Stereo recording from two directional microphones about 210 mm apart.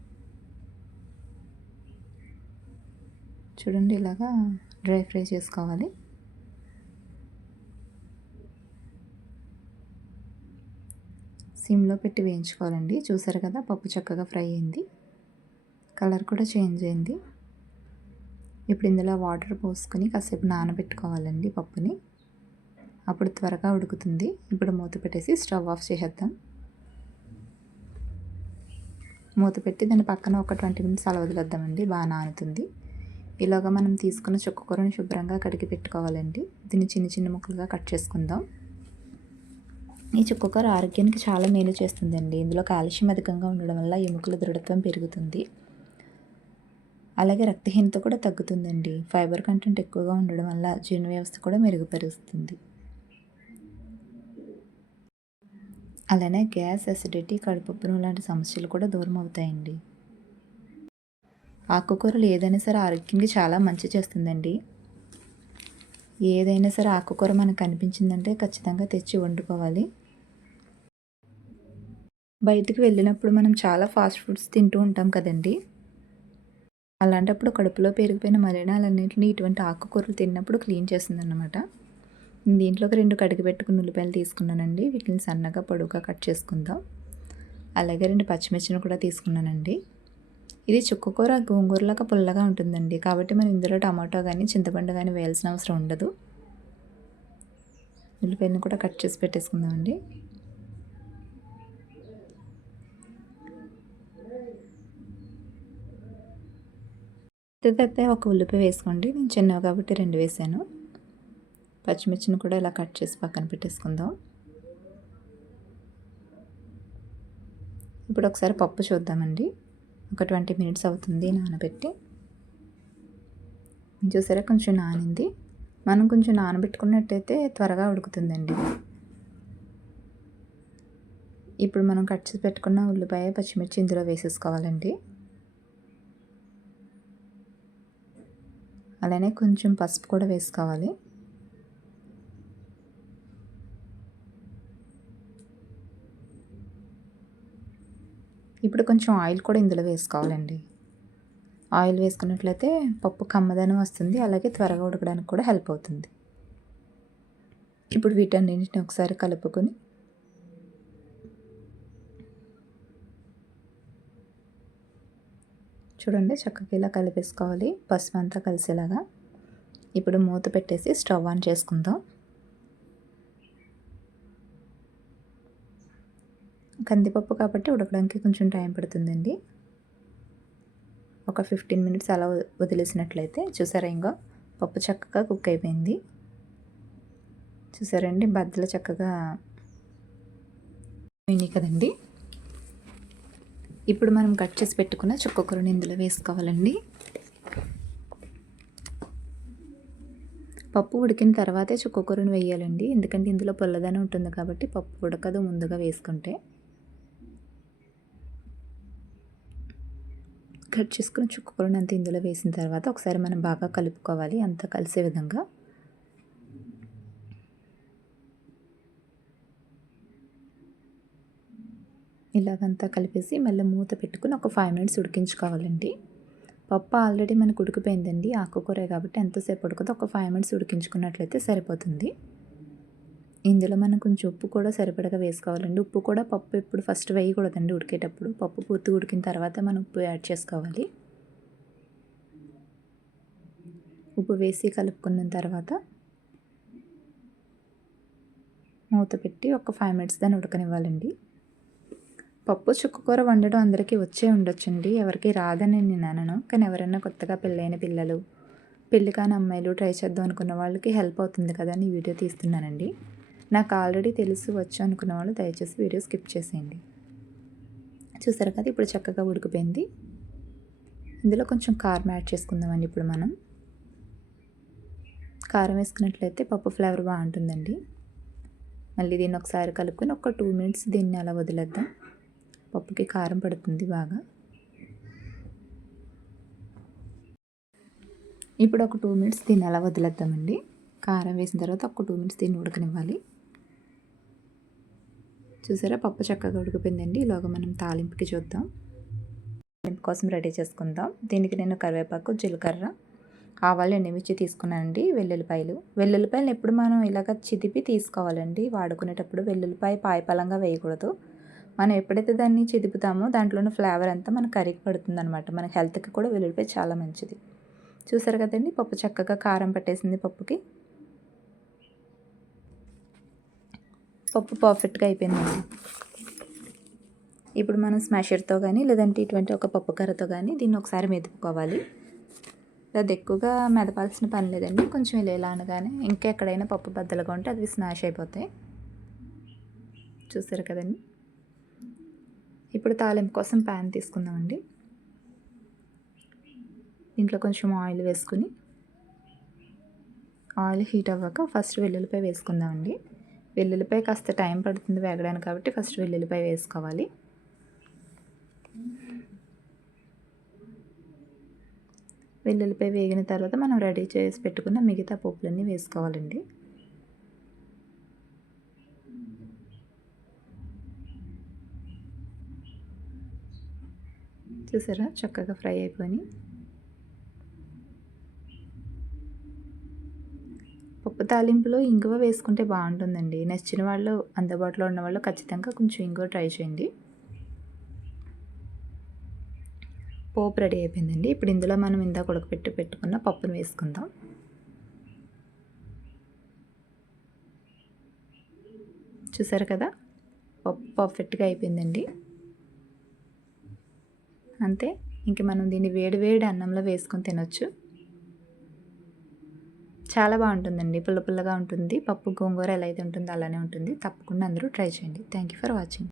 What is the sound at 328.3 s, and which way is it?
A woman's voice, 5° right (ahead or behind).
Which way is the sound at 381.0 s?
15° right (ahead or behind).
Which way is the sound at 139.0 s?
15° right (ahead or behind).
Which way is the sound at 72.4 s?
35° right (ahead or behind).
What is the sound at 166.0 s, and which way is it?
Speech, 15° right (ahead or behind).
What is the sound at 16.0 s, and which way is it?
Speech, 15° right (ahead or behind).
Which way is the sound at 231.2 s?
15° right (ahead or behind).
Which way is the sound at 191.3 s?
30° right (ahead or behind).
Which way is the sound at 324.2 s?
10° right (ahead or behind).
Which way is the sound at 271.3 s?
15° right (ahead or behind).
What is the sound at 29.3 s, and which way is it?
Speech, 15° right (ahead or behind).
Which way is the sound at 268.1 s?
15° right (ahead or behind).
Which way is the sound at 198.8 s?
45° right (ahead or behind).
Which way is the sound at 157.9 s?
15° right (ahead or behind).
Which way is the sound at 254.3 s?
10° right (ahead or behind).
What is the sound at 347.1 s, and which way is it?
A woman's voice, 10° right (ahead or behind).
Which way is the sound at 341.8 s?
5° right (ahead or behind).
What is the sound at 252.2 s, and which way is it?
Speech, 15° right (ahead or behind).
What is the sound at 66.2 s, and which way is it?
A woman's voice, 30° right (ahead or behind).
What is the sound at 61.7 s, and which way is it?
A woman's voice, 35° right (ahead or behind).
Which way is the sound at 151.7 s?
15° right (ahead or behind).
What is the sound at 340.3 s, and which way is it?
A woman's voice, 5° right (ahead or behind).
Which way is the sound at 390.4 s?
10° right (ahead or behind).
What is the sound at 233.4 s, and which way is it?
Speech, 15° right (ahead or behind).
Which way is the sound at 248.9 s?
15° right (ahead or behind).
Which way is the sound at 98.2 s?
30° right (ahead or behind).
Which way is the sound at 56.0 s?
35° right (ahead or behind).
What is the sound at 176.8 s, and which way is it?
Speech, 15° right (ahead or behind).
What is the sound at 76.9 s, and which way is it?
Speech, 40° right (ahead or behind).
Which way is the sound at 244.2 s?
15° right (ahead or behind).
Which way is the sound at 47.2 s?
30° right (ahead or behind).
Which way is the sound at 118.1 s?
20° right (ahead or behind).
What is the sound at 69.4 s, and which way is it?
Speech, 30° right (ahead or behind).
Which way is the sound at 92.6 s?
30° right (ahead or behind).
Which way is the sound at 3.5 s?
20° right (ahead or behind).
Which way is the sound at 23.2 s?
15° right (ahead or behind).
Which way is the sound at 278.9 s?
15° right (ahead or behind).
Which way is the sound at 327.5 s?
10° left (ahead or behind).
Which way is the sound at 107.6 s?
35° right (ahead or behind).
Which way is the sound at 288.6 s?
20° right (ahead or behind).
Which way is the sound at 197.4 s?
50° right (ahead or behind).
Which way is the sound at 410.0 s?
5° right (ahead or behind).